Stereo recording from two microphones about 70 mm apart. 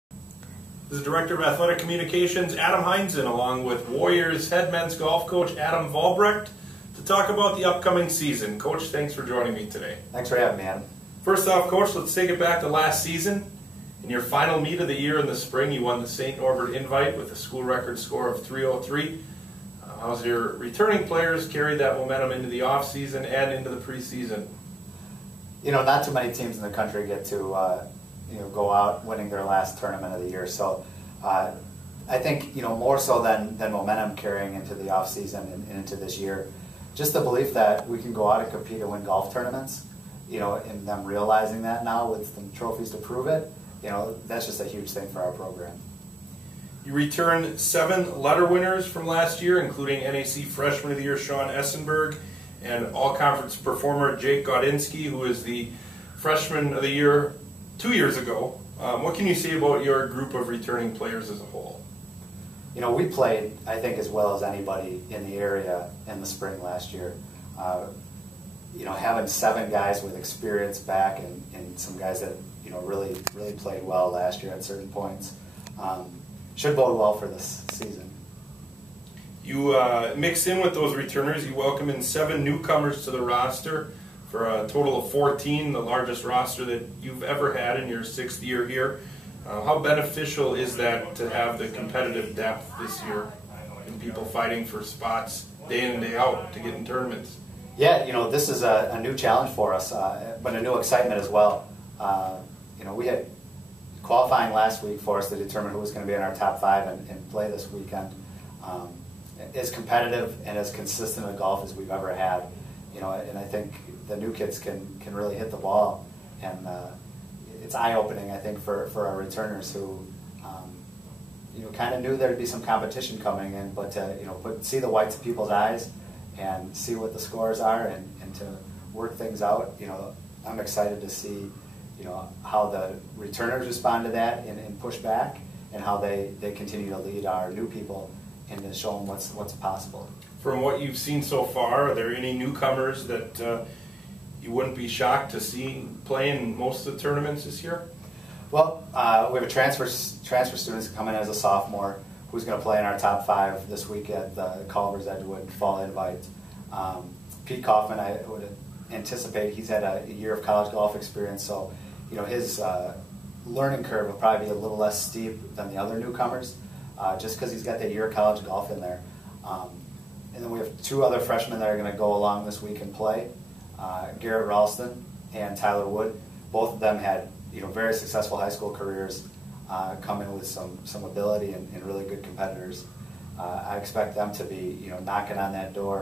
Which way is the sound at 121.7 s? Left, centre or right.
Centre.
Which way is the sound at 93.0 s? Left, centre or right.
Centre.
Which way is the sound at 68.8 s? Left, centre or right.
Centre.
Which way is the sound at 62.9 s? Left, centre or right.
Centre.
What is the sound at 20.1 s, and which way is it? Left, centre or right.
Speech, centre.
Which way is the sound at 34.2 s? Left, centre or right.
Left.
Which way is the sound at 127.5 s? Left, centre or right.
Centre.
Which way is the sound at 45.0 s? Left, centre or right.
Centre.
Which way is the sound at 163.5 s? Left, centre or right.
Centre.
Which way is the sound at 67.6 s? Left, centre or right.
Left.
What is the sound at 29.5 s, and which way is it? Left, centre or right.
A man's voice, centre.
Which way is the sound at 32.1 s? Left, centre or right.
Centre.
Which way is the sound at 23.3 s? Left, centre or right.
Centre.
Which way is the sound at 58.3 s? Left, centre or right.
Centre.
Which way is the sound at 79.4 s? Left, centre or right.
Centre.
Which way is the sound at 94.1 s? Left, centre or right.
Centre.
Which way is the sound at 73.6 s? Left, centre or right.
Centre.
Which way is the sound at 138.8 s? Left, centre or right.
Centre.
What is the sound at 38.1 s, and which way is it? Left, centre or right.
A man's voice, centre.